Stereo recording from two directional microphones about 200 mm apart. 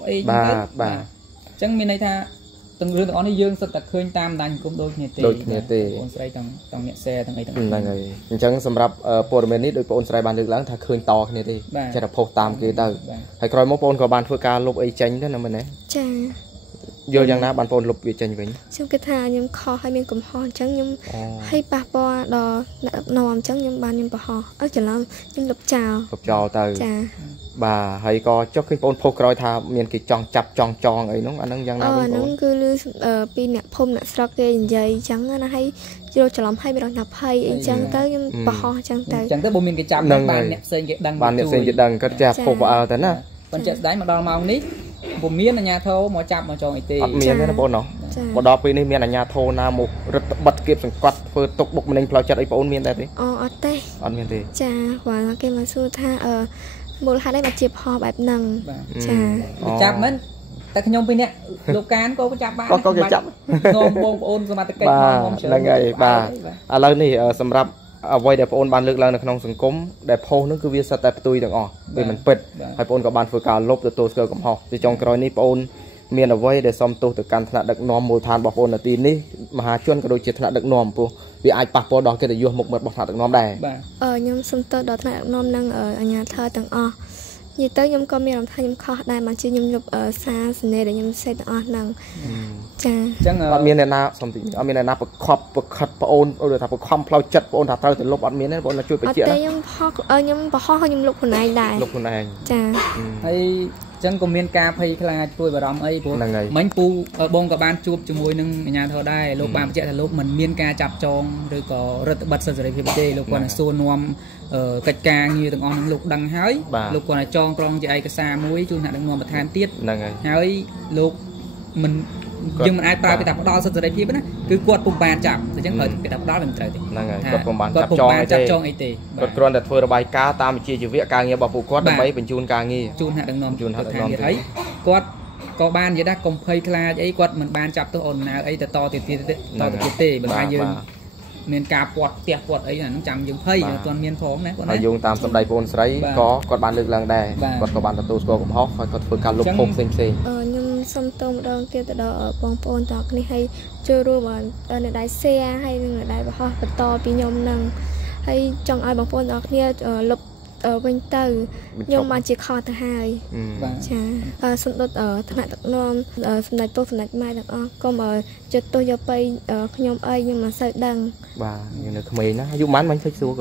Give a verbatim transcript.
bà bà chẳng mình này tha từng rừng đó nó dương sật tật khơi tam đành cũng đôi nhẹ tê đôi nhẹ tê ôn sấy trong trong nhẹ xe thằng ấy thằng này này chẳng sầm rập port mình nít đôi ôn sấy bàn được láng thà khơi to nhẹ tê chỉ là phô tam kia từ hay coi mốt ôn có bàn phơi ca lục ấy tránh đó là mình đấy vô rằng na bàn pôn lục việt tranh vĩnh trong cái thà nhom kho hay miếng cẩm hòn trắng nhom hay bà bo đò nòm trắng nhom bàn nhom bà hò ở chợ lắm nhom lục chào lục chào từ bà hay có cho cái pôn phô coi thà miếng cái tròn chập tròn tròn ấy nó anh đang rằng na nó cứ lưu pin nè phôm nè sọc cái dây trắng nó hay vô chợ lắm hay bị đòn nhập hay trắng tới nhom bà hò trắng tới trắng tới bộ miếng cái chạm bàn nè xây cái đằng bàn nè xây cái đằng cái chạp phô vào tới nè còn chợ đấy mà đòn màu nít bộ miếng là nhà thô mà chạm mà cho người tì miếng đấy nó bồn nó bộ đỏ pin này miếng là nhà thô na một rất bật kịp sừng quạt phơi tục bục mình plau chặt ấy bồn miếng đây đi ờ ở đây ở miếng tì cha và cái mà xưa tha ở một hai đây mà chìp hò bẹp nằng cha chạm mất tại cái nhông pin nè lục cán cô có chạm ba có cái chạm nôm bồn ôn rồi mà cái bà là ngày bà à lần này sầm rập à vậy để ôn bàn lực lần là không sừng cốm để phô nó cứ viết sát tại tôi được ọ vì mình bật hay ôn có bàn phơi cả lốp từ tôi cơ cầm họ thì trong cái này ôn miền ở vậy để xong tôi từ căn thằng đặc nòm mùi than bọc ôn là tin đi mà hà chuyên cái đôi chết thằng đặc nòm po vì ai bạc po đó cái để vô một mật bọc thằng đặc nòm đè ờ nhưng xong tôi đó thằng đặc nòm đang ở nhà thơ tầng o như tới nhom có miền làm thay nhom kho đây mà chưa nhom nhập ở xa này để nhom xây tầng o năng cha chẳng ở miền này na xong thì ở miền này na bậc khop bậc khật ôn ở được thằng bậc khom plau chật ôn thằng thơ thì lục ở miền này ôn là chuiไปเจี๋ยở nhom kho ở nhom bậc kho nhom lụcคนnày đại lụcคนnày cha hay chẳng có miền cà phê là chui vào đom ấy mấy pu ở bông cả ban chuột cho môi nâng nhà thơ đây lục bàn chạy là lục mình miền cà chập tròn rồi có rất bật sờ rồi thì bê lục còn là xô nuông cạch cà như từng on lục đằng hái lục còn là tròn con chạy cái xa muối chui hạ đằng nuông mà than tiết hái lục mình nhưng mà ai ta bị tập đo sờ rồi thì biết cứ quật bùng bàn chạm thì chẳng phải bị tập đo làm trời thì quật bùng bàn chạm tròn ấy thì quật con đặt phơi bài cá tam chia chữ vẽ càng nghe bảo phụ quật mấy bình chun càng nghe chun hạ đằng nuông chun hạ đằng nuông thấy quật có ban gì đó công phơi kla ấy quật mình bàn chạm tôi ồn nào ấy từ to từ từ to từ từ bên hai dương miền cà quật tiệt quật ấy là nó chẳng dừng phơi toàn miền phố này còn dùng tam sâm đầy phun sấy có quật bàn lực lần đè quật có bàn tatu có cũng hot phải quật phơi cà lục phồng xinh xinh nhưng sâm tôm đông kia từ đó ở bong bồn tọt này hay chơi đua mà ở nơi đáy xe hay nơi đáy và hot to pi nhom nằng hay trong ai bong bồn tọt kia lục ở bên từ nhưng mà chỉ kho thứ hai cha sân tốt ở thằng này tặng non ở sân này tốt sân này mai tặng on còn ở cho tôi cho bay ở nhom ấy nhưng mà sợ đằng và như là mấy nó dùng mán bánh phích xua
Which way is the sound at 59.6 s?
20° right (ahead or behind).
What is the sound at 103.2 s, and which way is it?
Speech, 20° right (ahead or behind).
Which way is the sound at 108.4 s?
50° right (ahead or behind).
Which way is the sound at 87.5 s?
50° right (ahead or behind).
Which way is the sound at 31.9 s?
55° right (ahead or behind).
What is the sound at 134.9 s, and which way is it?
Speech, 55° right (ahead or behind).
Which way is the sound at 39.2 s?
20° right (ahead or behind).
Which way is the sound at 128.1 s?
55° right (ahead or behind).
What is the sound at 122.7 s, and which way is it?
Speech, 50° right (ahead or behind).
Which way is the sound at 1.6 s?
35° right (ahead or behind).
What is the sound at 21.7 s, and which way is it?
Speech, 55° right (ahead or behind).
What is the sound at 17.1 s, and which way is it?
Speech, 15° right (ahead or behind).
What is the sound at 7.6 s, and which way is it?
Speech, 15° right (ahead or behind).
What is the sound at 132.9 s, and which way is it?
Speech, 55° right (ahead or behind).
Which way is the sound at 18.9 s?
55° right (ahead or behind).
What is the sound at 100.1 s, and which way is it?
Speech, 55° right (ahead or behind).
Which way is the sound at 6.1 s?
35° right (ahead or behind).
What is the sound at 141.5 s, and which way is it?
Speech, 50° right (ahead or behind).